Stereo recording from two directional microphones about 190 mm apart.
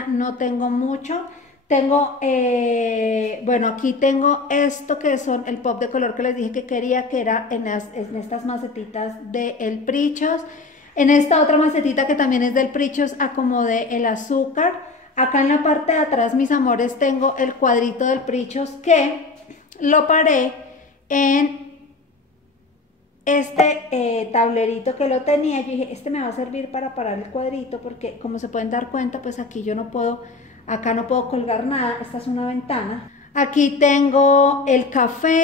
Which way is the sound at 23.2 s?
40° left (ahead or behind).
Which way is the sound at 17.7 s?
40° left (ahead or behind).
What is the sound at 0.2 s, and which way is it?
A woman's voice, 40° left (ahead or behind).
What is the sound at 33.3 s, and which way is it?
A woman's voice, 40° left (ahead or behind).